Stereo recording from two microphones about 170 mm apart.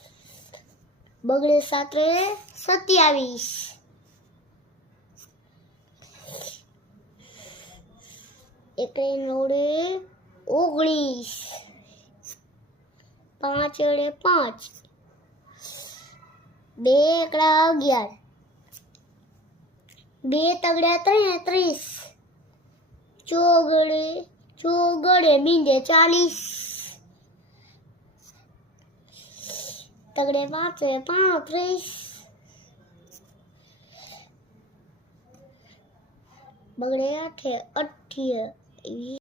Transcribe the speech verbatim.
बगड़े साते सत्यावीस, एक नोड़े ओगनीस, पांच एड़े पांच, बे एकड़ा अगियार, बे तगड़े त्रण त्रीस, चौगड़े चौगड़े बींदे चालीस, तगड़े पांच पैंतीस, बगड़े आठे अठावीस।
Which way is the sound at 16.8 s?
25° left (ahead or behind).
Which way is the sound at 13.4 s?
30° left (ahead or behind).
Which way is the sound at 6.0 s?
30° left (ahead or behind).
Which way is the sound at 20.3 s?
35° left (ahead or behind).